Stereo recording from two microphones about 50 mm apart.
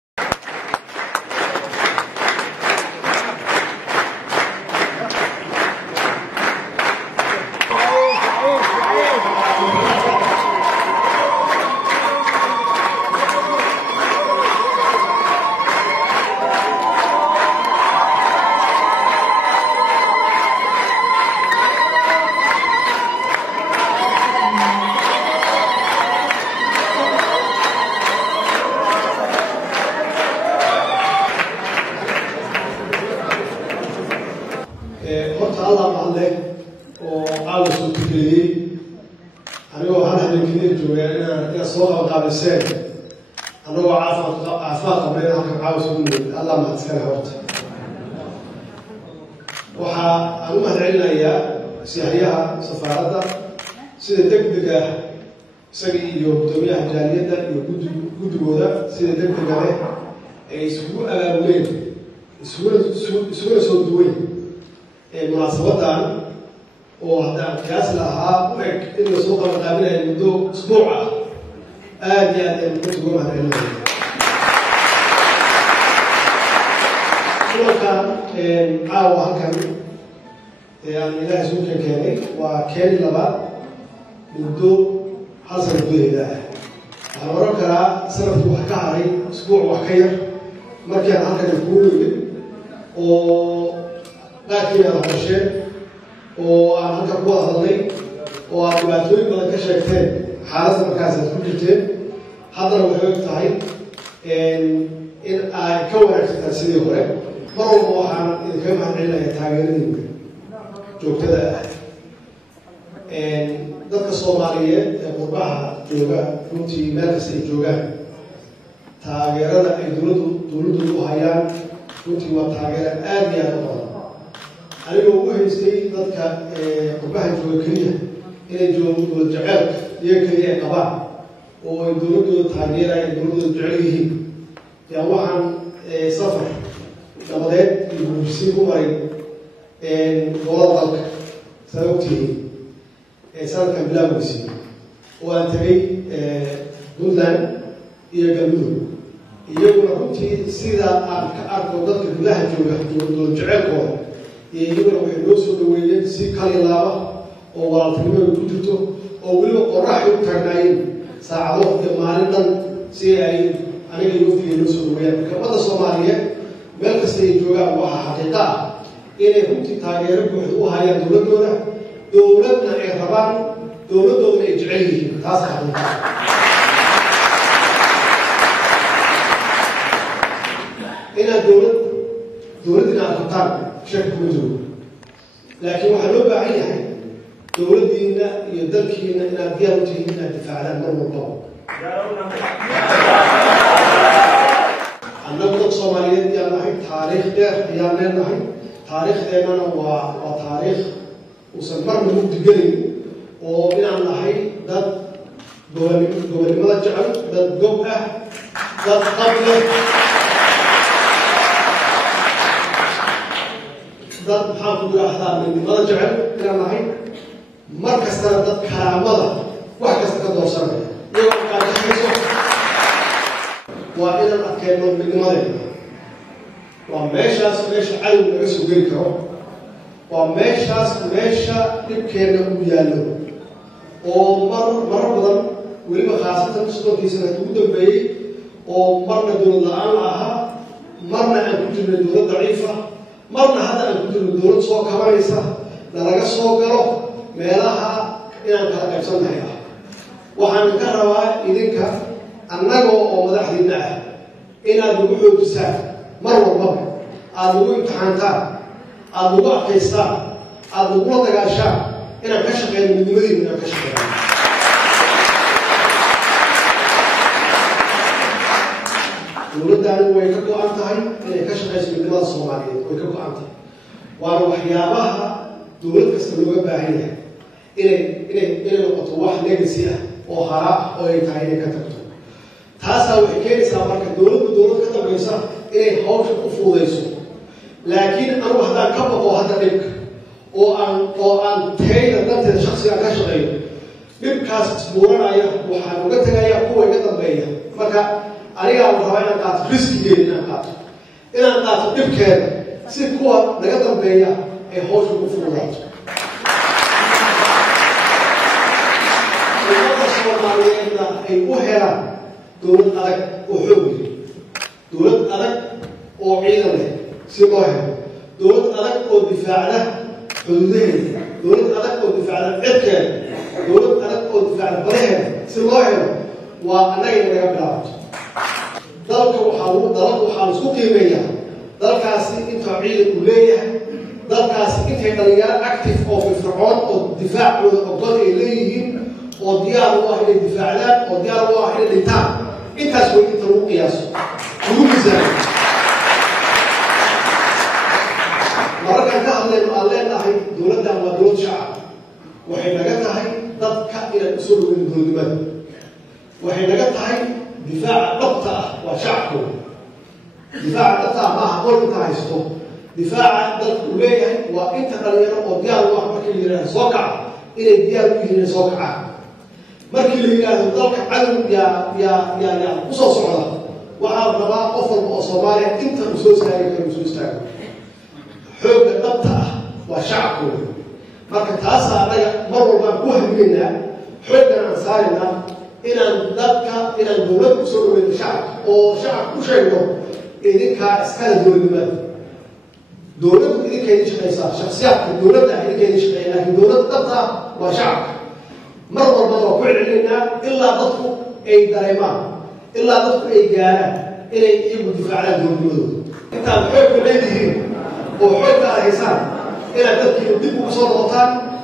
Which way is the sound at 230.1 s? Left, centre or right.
Centre.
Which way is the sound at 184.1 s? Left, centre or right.
Centre.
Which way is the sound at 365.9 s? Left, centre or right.
Centre.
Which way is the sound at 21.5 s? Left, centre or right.
Right.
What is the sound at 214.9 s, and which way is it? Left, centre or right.
A man's voice, centre.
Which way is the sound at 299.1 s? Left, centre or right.
Centre.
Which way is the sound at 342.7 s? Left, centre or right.
Centre.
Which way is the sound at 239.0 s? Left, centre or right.
Centre.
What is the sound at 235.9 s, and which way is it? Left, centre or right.
A man's voice, centre.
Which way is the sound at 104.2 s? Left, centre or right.
Centre.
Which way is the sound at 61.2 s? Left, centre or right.
Centre.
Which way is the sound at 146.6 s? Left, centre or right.
Centre.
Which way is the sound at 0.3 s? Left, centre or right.
Left.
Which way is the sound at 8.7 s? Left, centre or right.
Centre.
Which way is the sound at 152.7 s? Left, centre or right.
Left.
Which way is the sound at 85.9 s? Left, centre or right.
Centre.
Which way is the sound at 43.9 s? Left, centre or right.
Centre.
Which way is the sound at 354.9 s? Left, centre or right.
Centre.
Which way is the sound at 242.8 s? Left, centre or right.
Centre.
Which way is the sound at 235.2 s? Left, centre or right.
Centre.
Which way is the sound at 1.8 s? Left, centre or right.
Right.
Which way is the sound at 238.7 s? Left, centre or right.
Centre.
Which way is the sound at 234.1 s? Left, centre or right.
Centre.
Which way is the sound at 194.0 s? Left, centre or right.
Left.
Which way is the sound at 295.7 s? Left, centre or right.
Centre.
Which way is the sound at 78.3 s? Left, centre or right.
Centre.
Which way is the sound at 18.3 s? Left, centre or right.
Right.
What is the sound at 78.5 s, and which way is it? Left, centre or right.
Speech, left.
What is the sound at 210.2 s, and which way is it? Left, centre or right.
Applause, left.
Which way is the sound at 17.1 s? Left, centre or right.
Right.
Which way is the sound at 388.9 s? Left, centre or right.
Centre.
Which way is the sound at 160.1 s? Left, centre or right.
Centre.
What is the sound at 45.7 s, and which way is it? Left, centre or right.
A man's voice, centre.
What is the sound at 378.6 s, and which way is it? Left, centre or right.
Speech, centre.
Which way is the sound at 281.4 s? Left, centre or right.
Centre.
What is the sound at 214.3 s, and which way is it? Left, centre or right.
A man's voice, centre.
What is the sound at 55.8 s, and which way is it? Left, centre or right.
A man's voice, centre.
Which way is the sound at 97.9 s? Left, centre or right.
Right.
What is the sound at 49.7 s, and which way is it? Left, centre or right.
A man's voice, centre.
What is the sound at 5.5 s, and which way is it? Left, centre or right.
Applause, right.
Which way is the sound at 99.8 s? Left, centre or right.
Left.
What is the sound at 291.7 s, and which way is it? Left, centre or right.
Speech, centre.